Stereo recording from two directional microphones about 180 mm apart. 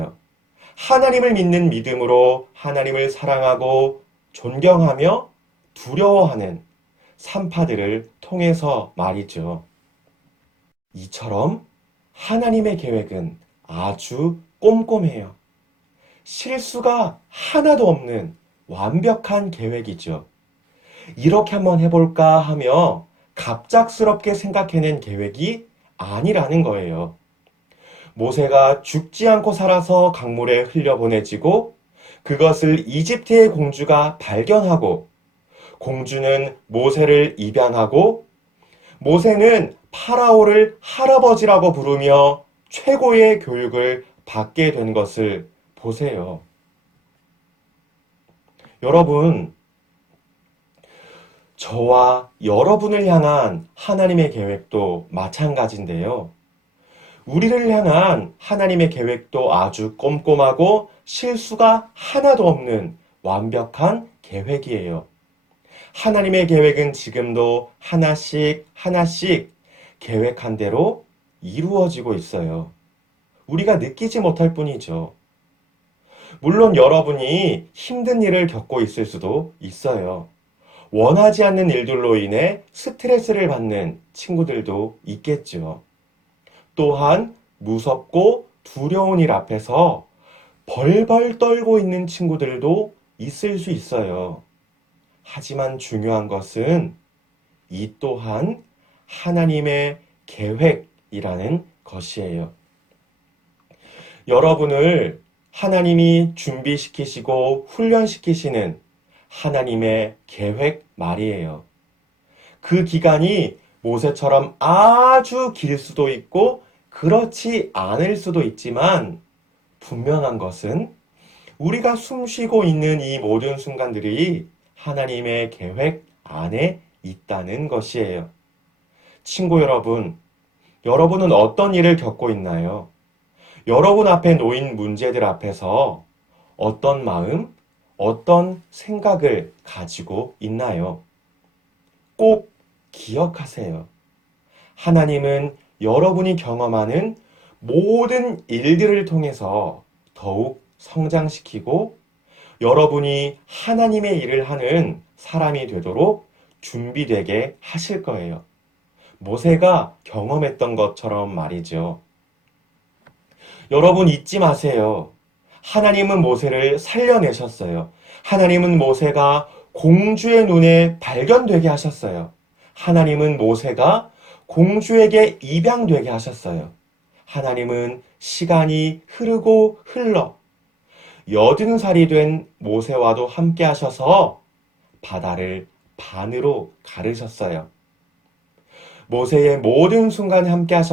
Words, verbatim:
하나님을 믿는 믿음으로 하나님을 사랑하고 존경하며 두려워하는 산파들을 통해서 말이죠. 이처럼 하나님의 계획은 아주 꼼꼼해요. 실수가 하나도 없는 완벽한 계획이죠. 이렇게 한번 해볼까 하며 갑작스럽게 생각해낸 계획이 아니라는 거예요. 모세가 죽지 않고 살아서 강물에 흘려보내지고 그것을 이집트의 공주가 발견하고 공주는 모세를 입양하고 모세는 파라오를 할아버지라고 부르며 최고의 교육을 받게 된 것을 보세요. 여러분, 저와 여러분을 향한 하나님의 계획도 마찬가지인데요. 우리를 향한 하나님의 계획도 아주 꼼꼼하고 실수가 하나도 없는 완벽한 계획이에요. 하나님의 계획은 지금도 하나씩 하나씩 계획한 대로 이루어지고 있어요. 우리가 느끼지 못할 뿐이죠. 물론 여러분이 힘든 일을 겪고 있을 수도 있어요. 원하지 않는 일들로 인해 스트레스를 받는 친구들도 있겠죠. 또한 무섭고 두려운 일 앞에서 벌벌 떨고 있는 친구들도 있을 수 있어요. 하지만 중요한 것은 이 또한 하나님의 계획이라는 것이에요. 여러분을 하나님이 준비시키시고 훈련시키시는 하나님의 계획 말이에요. 그 기간이 모세처럼 아주 길 수도 있고 그렇지 않을 수도 있지만 분명한 것은 우리가 숨쉬고 있는 이 모든 순간들이 하나님의 계획 안에 있다는 것이에요. 친구 여러분, 여러분은 어떤 일을 겪고 있나요? 여러분 앞에 놓인 문제들 앞에서 어떤 마음, 어떤 생각을 가지고 있나요? 꼭 기억하세요. 하나님은 여러분이 경험하는 모든 일들을 통해서 더욱 성장시키고 여러분이 하나님의 일을 하는 사람이 되도록 준비되게 하실 거예요. 모세가 경험했던 것처럼 말이죠. 여러분 잊지 마세요. 하나님은 모세를 살려내셨어요. 하나님은 모세가 공주의 눈에 발견되게 하셨어요. 하나님은 모세가 공주에게 입양되게 하셨어요. 하나님은 시간이 흐르고 흘러 여든 살이 된 모세와도 함께 하셔서 바다를 반으로 가르셨어요. 모세의 모든 순간에 함께 하셨어요.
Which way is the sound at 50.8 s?
35° right (ahead or behind).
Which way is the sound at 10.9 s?
35° right (ahead or behind).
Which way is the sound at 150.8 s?
40° right (ahead or behind).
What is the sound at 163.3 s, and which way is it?
Speech, 35° right (ahead or behind).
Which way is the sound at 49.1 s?
35° right (ahead or behind).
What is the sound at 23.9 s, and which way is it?
Speech, 35° right (ahead or behind).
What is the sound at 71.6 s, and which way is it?
Speech, 40° right (ahead or behind).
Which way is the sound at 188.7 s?
40° right (ahead or behind).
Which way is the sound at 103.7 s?
40° right (ahead or behind).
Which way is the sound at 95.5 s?
35° right (ahead or behind).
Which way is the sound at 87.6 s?
35° right (ahead or behind).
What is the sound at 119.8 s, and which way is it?
Speech, 35° right (ahead or behind).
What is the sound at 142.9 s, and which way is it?
Speech, 40° right (ahead or behind).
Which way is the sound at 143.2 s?
40° right (ahead or behind).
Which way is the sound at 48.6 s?
40° right (ahead or behind).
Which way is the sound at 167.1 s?
40° right (ahead or behind).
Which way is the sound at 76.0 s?
35° right (ahead or behind).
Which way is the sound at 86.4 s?
35° right (ahead or behind).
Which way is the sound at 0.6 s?
40° right (ahead or behind).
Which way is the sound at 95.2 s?
40° right (ahead or behind).